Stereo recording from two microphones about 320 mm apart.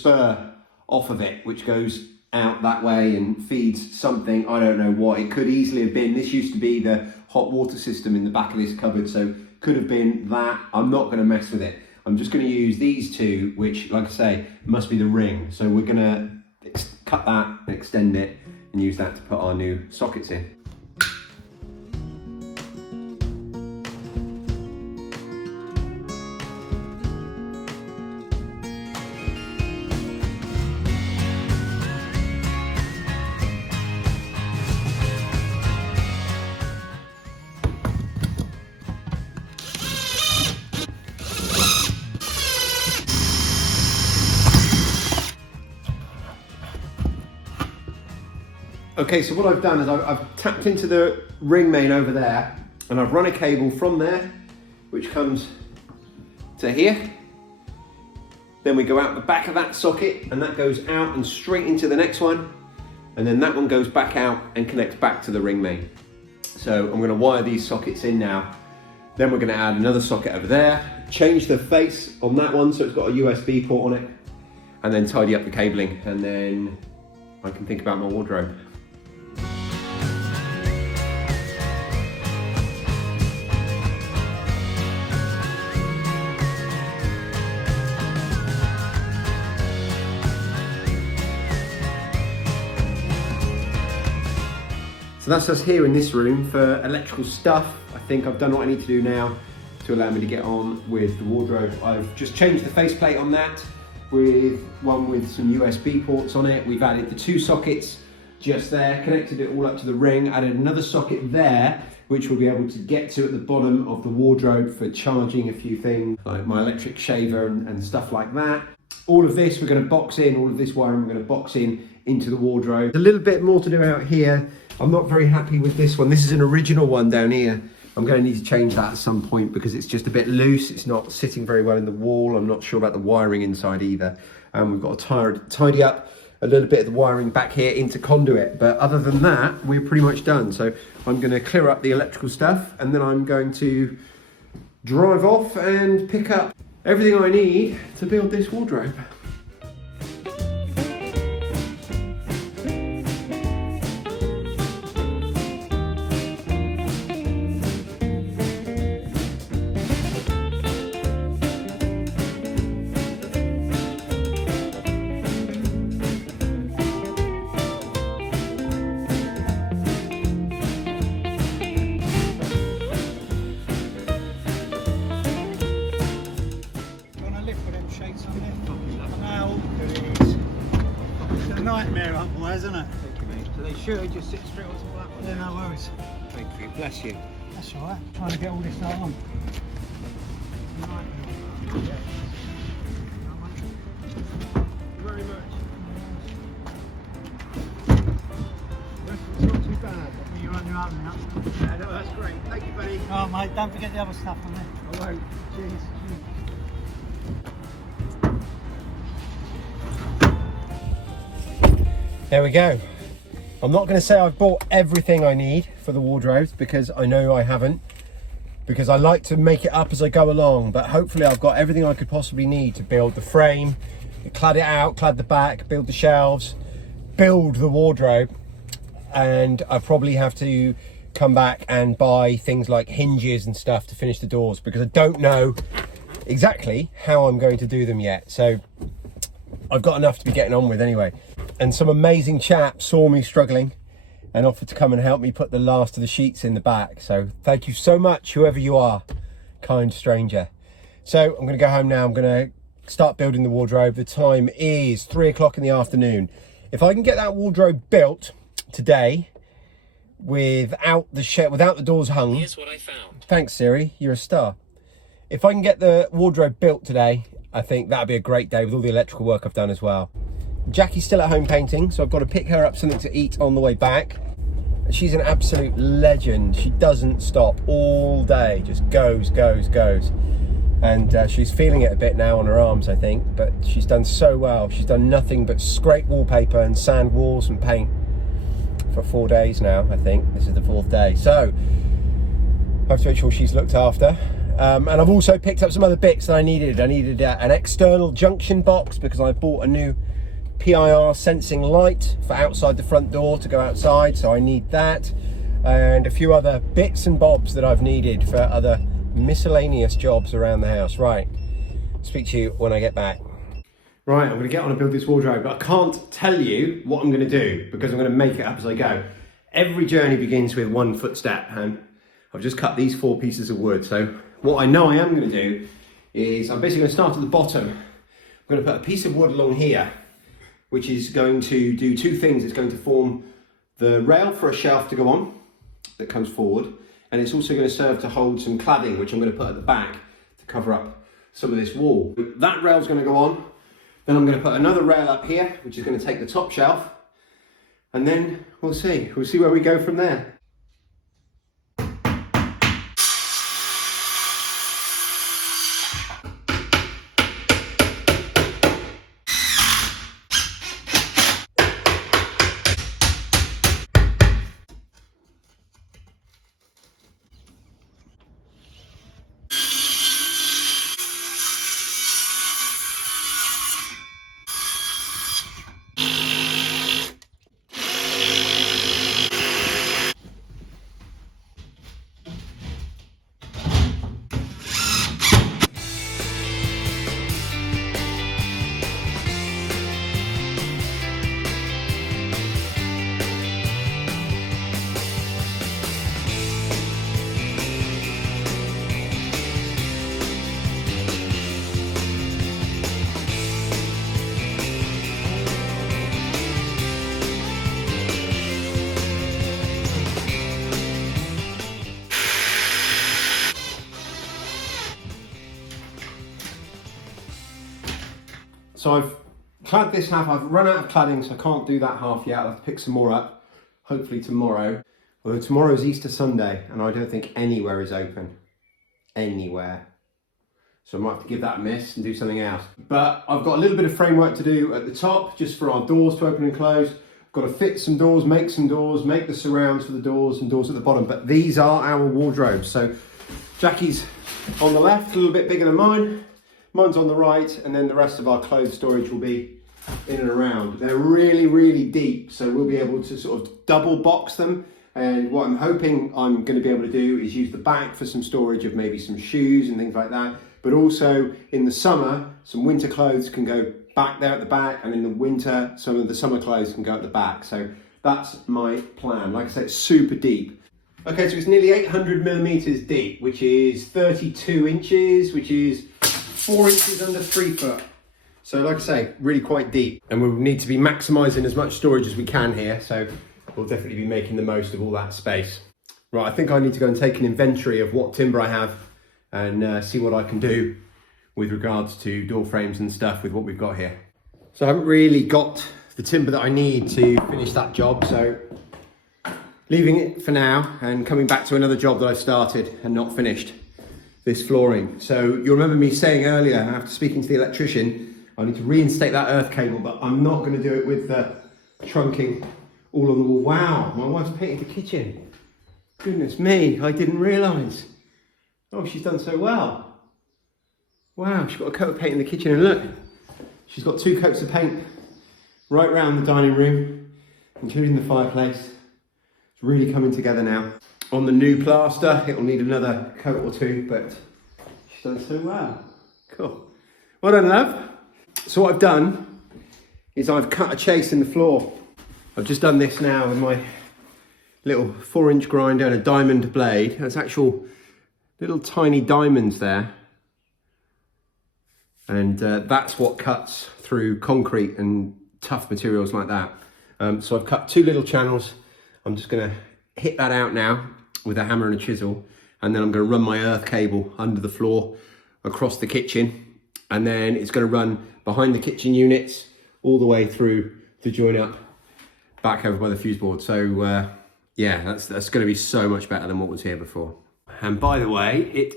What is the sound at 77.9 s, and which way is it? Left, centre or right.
Speech, centre.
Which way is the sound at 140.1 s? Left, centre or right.
Centre.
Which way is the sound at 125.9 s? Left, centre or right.
Centre.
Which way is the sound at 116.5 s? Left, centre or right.
Centre.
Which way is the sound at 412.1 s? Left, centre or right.
Centre.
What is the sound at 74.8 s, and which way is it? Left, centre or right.
Speech, centre.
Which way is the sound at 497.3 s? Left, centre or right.
Centre.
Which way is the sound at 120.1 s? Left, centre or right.
Centre.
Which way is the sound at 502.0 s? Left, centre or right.
Left.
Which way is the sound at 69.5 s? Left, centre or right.
Centre.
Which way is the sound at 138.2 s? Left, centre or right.
Left.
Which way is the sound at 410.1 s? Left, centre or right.
Centre.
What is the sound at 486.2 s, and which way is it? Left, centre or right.
Speech, centre.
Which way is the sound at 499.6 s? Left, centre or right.
Centre.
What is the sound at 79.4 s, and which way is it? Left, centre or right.
Music, centre.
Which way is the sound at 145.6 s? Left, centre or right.
Centre.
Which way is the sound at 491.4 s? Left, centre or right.
Centre.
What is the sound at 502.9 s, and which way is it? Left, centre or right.
Speech, centre.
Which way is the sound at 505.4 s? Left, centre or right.
Centre.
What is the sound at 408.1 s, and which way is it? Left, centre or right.
Music, centre.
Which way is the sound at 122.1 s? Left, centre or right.
Centre.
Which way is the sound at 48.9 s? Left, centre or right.
Centre.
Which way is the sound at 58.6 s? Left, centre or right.
Centre.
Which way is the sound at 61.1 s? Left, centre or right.
Centre.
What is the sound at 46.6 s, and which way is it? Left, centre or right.
Music, centre.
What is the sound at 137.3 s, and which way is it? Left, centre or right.
Speech, centre.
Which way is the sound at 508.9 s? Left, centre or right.
Centre.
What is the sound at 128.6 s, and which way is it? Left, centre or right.
Speech, left.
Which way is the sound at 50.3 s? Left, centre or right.
Centre.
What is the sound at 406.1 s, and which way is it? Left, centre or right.
Music, centre.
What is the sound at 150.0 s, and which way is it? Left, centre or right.
Music, centre.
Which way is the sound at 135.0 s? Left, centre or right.
Centre.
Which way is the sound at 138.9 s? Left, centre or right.
Left.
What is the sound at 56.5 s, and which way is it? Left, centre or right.
Speech, centre.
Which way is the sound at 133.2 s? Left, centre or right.
Centre.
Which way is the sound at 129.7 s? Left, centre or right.
Centre.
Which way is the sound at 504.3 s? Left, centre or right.
Centre.